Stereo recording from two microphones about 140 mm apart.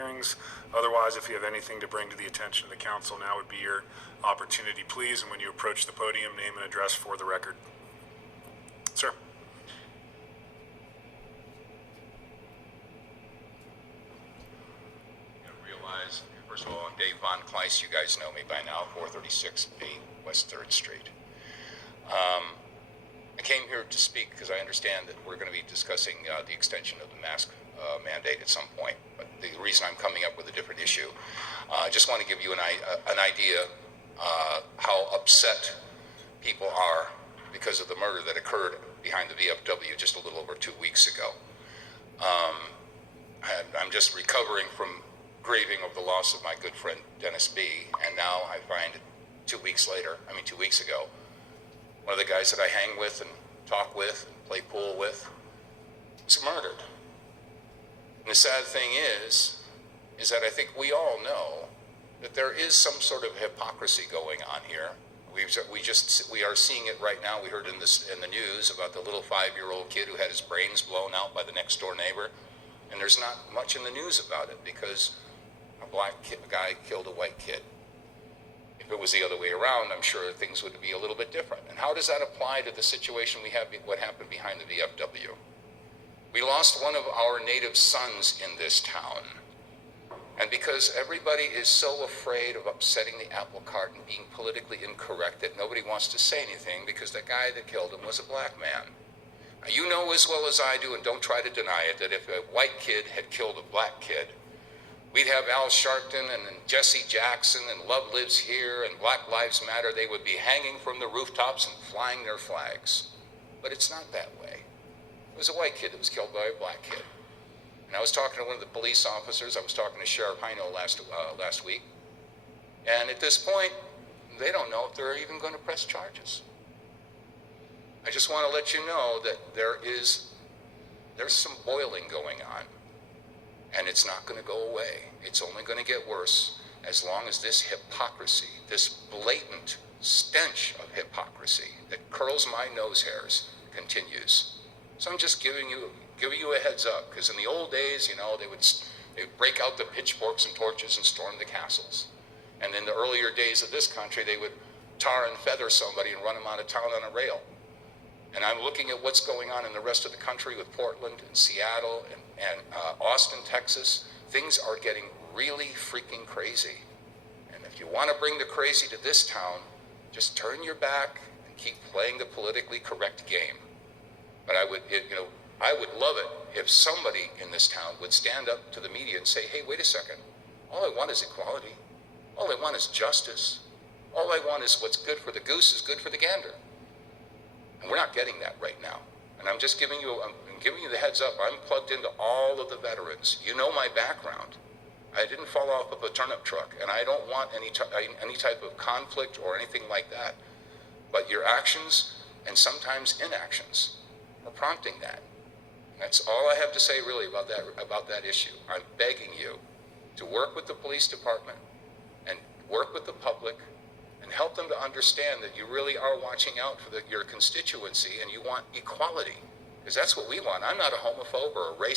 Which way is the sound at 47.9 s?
5° left (ahead or behind).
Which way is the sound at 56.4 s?
5° left (ahead or behind).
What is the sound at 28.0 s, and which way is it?
A man's voice, 65° left (ahead or behind).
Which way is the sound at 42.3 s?
5° left (ahead or behind).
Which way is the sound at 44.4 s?
5° left (ahead or behind).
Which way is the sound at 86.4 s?
5° left (ahead or behind).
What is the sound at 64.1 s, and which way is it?
A man's voice, 5° left (ahead or behind).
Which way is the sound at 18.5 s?
5° left (ahead or behind).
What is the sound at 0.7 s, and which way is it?
A man's voice, 5° left (ahead or behind).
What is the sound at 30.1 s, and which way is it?
Speech, 65° left (ahead or behind).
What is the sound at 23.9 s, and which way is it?
A man's voice, 65° left (ahead or behind).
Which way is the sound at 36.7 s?
5° left (ahead or behind).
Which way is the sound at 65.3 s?
60° left (ahead or behind).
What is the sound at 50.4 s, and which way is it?
A man's voice, 65° left (ahead or behind).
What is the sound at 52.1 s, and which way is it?
A man's voice, 5° left (ahead or behind).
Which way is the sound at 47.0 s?
65° left (ahead or behind).